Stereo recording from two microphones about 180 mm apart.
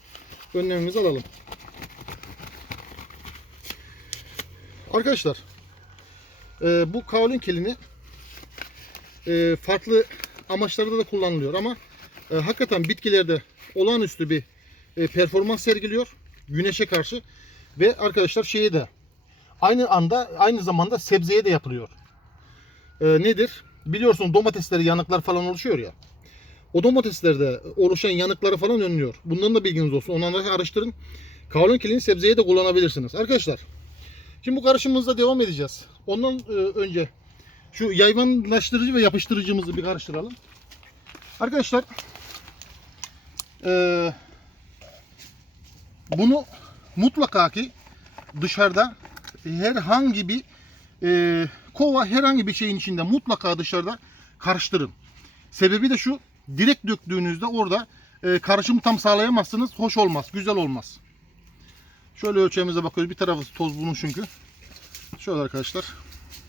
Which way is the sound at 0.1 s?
45° left (ahead or behind).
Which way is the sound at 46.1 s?
10° right (ahead or behind).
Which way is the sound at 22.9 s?
40° left (ahead or behind).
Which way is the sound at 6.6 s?
45° left (ahead or behind).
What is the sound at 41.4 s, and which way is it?
Speech, centre (ahead or behind).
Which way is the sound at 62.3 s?
5° right (ahead or behind).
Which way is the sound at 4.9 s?
45° left (ahead or behind).